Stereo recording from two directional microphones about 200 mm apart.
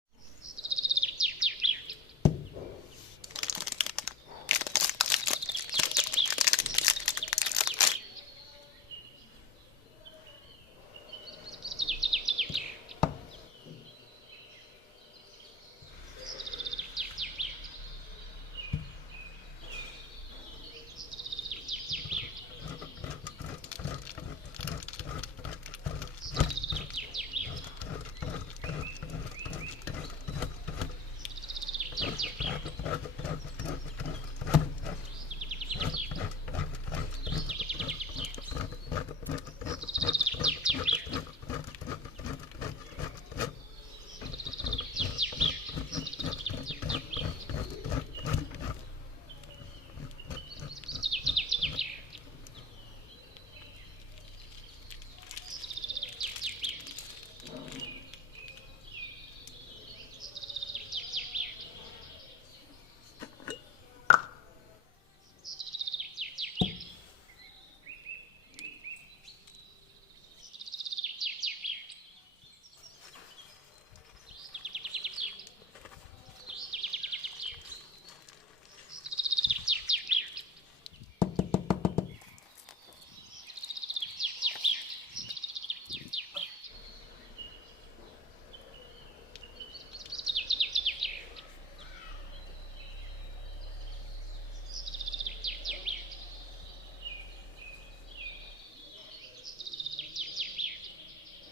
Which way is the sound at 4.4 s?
5° left (ahead or behind).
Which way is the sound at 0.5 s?
5° right (ahead or behind).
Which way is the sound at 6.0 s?
5° right (ahead or behind).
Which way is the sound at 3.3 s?
Centre (ahead or behind).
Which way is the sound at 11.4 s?
Centre (ahead or behind).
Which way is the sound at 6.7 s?
20° left (ahead or behind).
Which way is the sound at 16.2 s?
Centre (ahead or behind).